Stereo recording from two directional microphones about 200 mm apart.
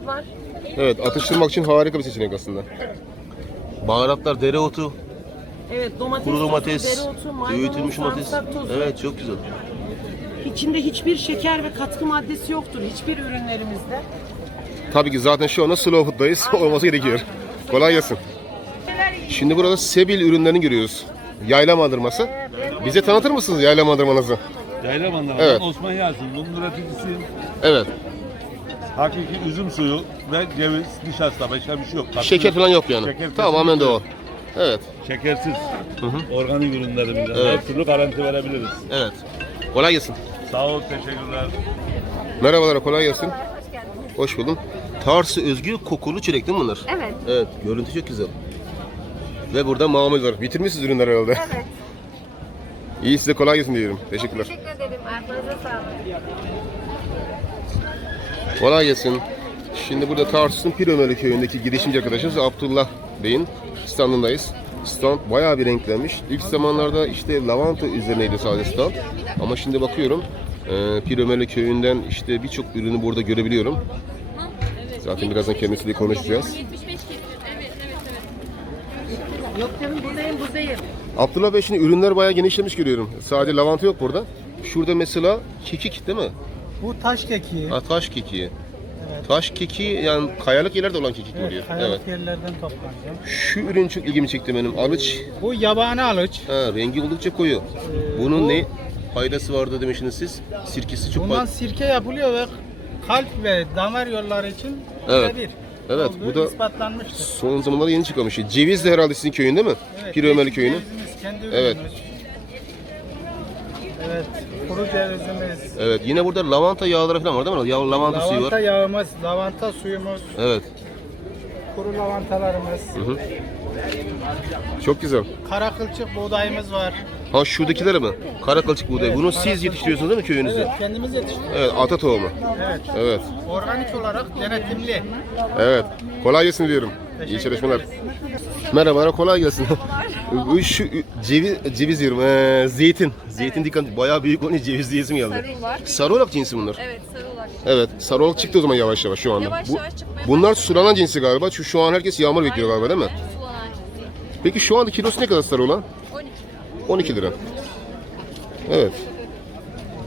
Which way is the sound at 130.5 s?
30° left (ahead or behind).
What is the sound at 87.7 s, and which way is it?
Speech, centre (ahead or behind).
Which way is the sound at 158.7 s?
5° right (ahead or behind).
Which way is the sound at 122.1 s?
10° left (ahead or behind).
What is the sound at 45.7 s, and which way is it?
Speech, centre (ahead or behind).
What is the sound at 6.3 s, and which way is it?
A man's voice, 5° left (ahead or behind).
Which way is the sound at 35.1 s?
50° right (ahead or behind).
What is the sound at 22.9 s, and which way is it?
A man's voice, centre (ahead or behind).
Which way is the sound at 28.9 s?
15° right (ahead or behind).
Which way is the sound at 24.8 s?
45° right (ahead or behind).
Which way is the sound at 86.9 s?
15° right (ahead or behind).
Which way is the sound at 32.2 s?
Centre (ahead or behind).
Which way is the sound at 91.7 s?
15° right (ahead or behind).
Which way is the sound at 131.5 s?
Centre (ahead or behind).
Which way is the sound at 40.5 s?
10° right (ahead or behind).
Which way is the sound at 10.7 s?
30° left (ahead or behind).